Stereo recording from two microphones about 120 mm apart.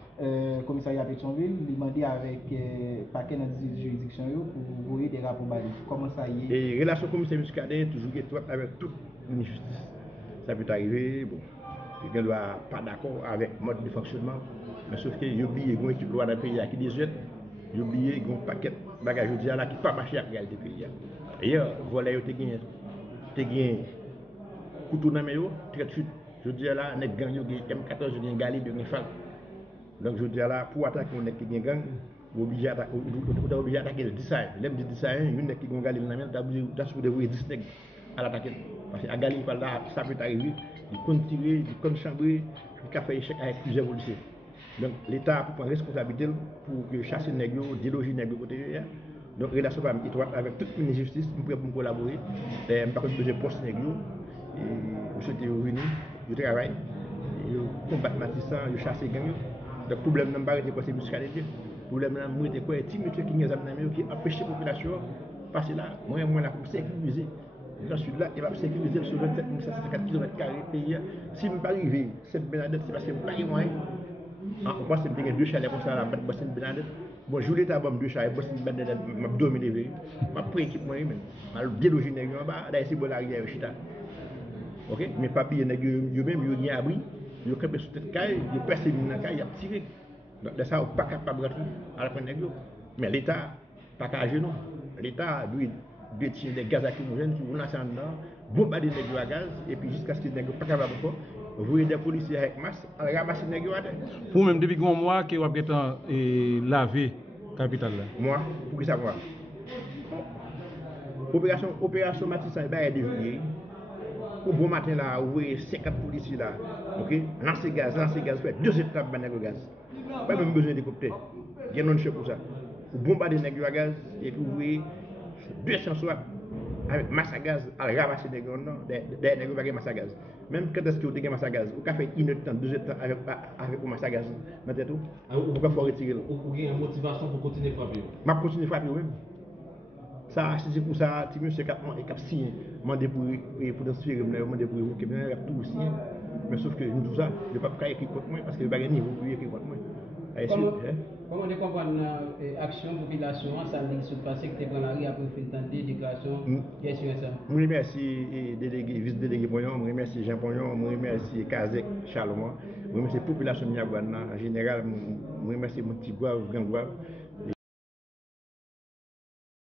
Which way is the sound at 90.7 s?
20° right (ahead or behind).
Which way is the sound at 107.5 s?
Centre (ahead or behind).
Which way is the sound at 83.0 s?
15° right (ahead or behind).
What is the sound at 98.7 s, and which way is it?
A man's voice, centre (ahead or behind).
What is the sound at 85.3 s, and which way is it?
A man's voice, 20° right (ahead or behind).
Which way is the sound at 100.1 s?
25° right (ahead or behind).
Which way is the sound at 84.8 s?
Centre (ahead or behind).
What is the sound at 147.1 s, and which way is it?
A man's voice, centre (ahead or behind).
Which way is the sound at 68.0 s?
Centre (ahead or behind).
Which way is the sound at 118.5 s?
5° right (ahead or behind).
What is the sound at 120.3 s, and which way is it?
A man's voice, 25° right (ahead or behind).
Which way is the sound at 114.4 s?
25° right (ahead or behind).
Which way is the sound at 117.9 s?
25° right (ahead or behind).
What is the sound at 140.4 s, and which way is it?
A man's voice, 5° right (ahead or behind).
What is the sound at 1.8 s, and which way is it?
A man's voice, 25° left (ahead or behind).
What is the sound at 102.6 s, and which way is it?
A man's voice, 20° right (ahead or behind).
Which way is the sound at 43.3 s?
Centre (ahead or behind).